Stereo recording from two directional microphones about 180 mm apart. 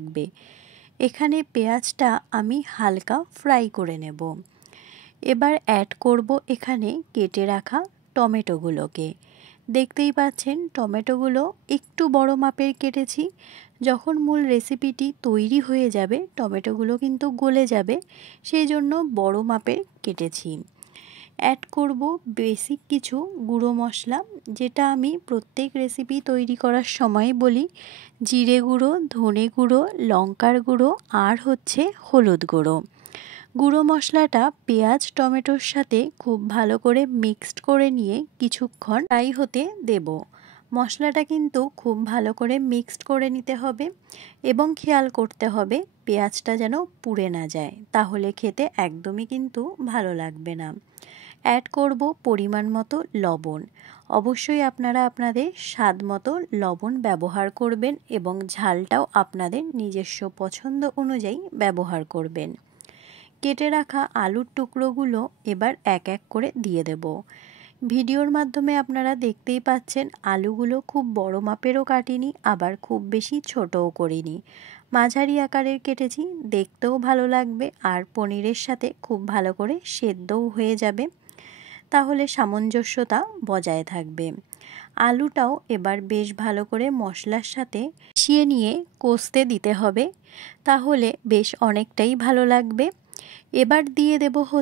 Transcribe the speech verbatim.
লাগবে। এখানে পেঁয়াজটা আমি হালকা ফ্রাই করে নেব। এবার অ্যাড করব এখানে কেটে রাখা টমেটোগুলোকে। দেখতেই পাচ্ছেন টমেটোগুলো একটু বড় মাপের কেটেছি। যখন মূল রেসিপিটি তৈরি হয়ে যাবে টমেটোগুলো কিন্তু গলে যাবে, সেই জন্য বড় মাপের কেটেছি। অ্যাড করব বেসিক কিছু গুঁড়ো মশলা, যেটা আমি প্রত্যেক রেসিপি তৈরি করার সময় বলি। জিরে গুঁড়ো, ধনে গুঁড়ো, লঙ্কার গুঁড়ো আর হচ্ছে হলুদ গুঁড়ো। গুঁড়ো মশলাটা পেঁয়াজ টমেটোর সাথে খুব ভালো করে মিক্সড করে নিয়ে কিছুক্ষণ ফ্রাই হতে দেব। মশলাটা কিন্তু খুব ভালো করে মিক্সড করে নিতে হবে এবং খেয়াল করতে হবে পেঁয়াজটা যেন পুড়ে না যায়, তাহলে খেতে একদমই কিন্তু ভালো লাগবে না। অ্যাড করব পরিমাণ মতো লবণ। অবশ্যই আপনারা আপনাদের স্বাদ মতো লবণ ব্যবহার করবেন এবং ঝালটাও আপনাদের নিজস্ব পছন্দ অনুযায়ী ব্যবহার করবেন। কেটে রাখা আলুর টুকরোগুলো এবার এক এক করে দিয়ে দেব। ভিডিওর মাধ্যমে আপনারা দেখতেই পাচ্ছেন আলুগুলো খুব বড় মাপেরও কাটিনি, আবার খুব বেশি ছোটও করিনি, মাঝারি আকারের কেটেছি। দেখতেও ভালো লাগবে আর পনিরের সাথে খুব ভালো করে সেদ্ধও হয়ে যাবে, তাহলে সামঞ্জস্যতা বজায় থাকবে। আলুটাও এবার বেশ ভালো করে মশলার সাথে মিশিয়ে নিয়ে কষতে দিতে হবে, তাহলে বেশ অনেকটাই ভালো লাগবে। এবার দিয়ে দেব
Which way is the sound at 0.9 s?
45° right (ahead or behind).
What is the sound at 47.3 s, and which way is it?
Speech, 45° right (ahead or behind).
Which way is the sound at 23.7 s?
40° right (ahead or behind).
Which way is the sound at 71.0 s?
35° right (ahead or behind).